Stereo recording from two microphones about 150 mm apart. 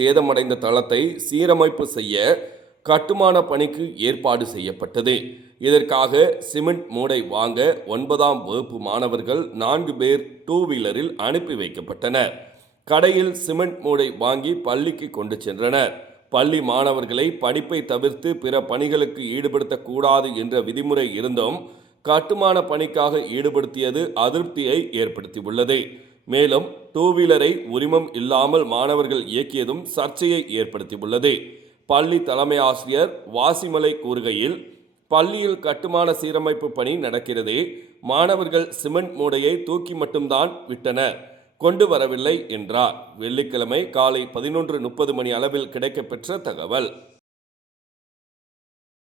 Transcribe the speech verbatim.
சேதமடைந்த தளத்தை சீரமைப்பு செய்ய கட்டுமான பணிக்கு ஏற்பாடு செய்யப்பட்டது. இதற்காக சிமெண்ட் மூடை வாங்க ஒன்பதாம் வகுப்பு மாணவர்கள் நான்கு பேர் டூ வீலரில் அனுப்பி வைக்கப்பட்டனர். கடையில் சிமெண்ட் மூடை வாங்கி பள்ளிக்கு கொண்டு சென்றனர். பள்ளி மாணவர்களை படிப்பை தவிர்த்து பிற பணிகளுக்கு ஈடுபடுத்தக்கூடாது என்ற விதிமுறை இருந்தும் கட்டுமான பணிக்காக ஈடுபடுத்தியது அதிருப்தியை ஏற்படுத்தியுள்ளது. மேலும் டூ வீலரை உரிமம் இல்லாமல் மாணவர்கள் இயக்கியதும் சர்ச்சையை ஏற்படுத்தியுள்ளது. பள்ளி தலைமை ஆசிரியர் வாசிமலை கூறுகையில், பள்ளியில் கட்டுமான சீரமைப்பு பணி நடக்கிறது. மாணவர்கள் சிமெண்ட் மூடையை தூக்கி மட்டும்தான் விட்டனர், கொண்டு வரவில்லை என்றார். வெள்ளிக்கிழமை காலை பதினொன்று முப்பது மணி அளவில் கிடைக்கப்பெற்ற தகவல்.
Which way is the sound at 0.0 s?
30° right (ahead or behind).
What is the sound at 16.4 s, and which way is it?
A man's voice, 35° right (ahead or behind).